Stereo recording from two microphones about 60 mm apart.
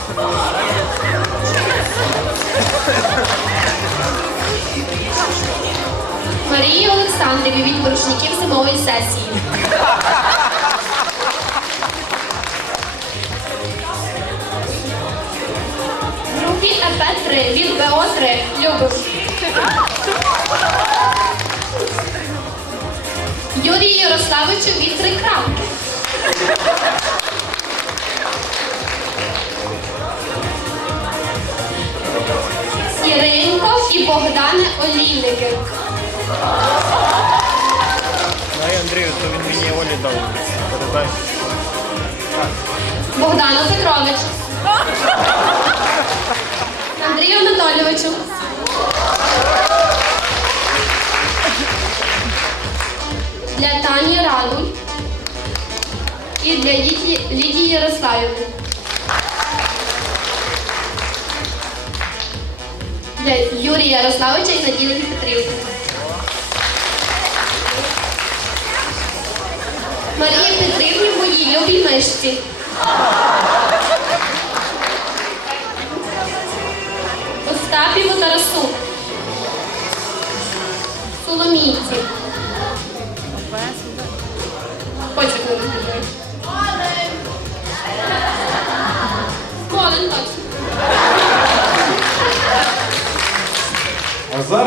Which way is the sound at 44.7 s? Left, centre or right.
Right.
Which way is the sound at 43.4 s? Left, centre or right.
Right.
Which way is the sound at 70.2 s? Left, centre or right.
Right.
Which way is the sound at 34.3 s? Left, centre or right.
Right.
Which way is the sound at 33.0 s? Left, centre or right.
Right.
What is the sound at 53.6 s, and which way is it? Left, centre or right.
Music, right.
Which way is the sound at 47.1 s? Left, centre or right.
Right.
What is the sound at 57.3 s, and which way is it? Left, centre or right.
A woman's voice, right.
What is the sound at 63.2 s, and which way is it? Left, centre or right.
A woman's voice, right.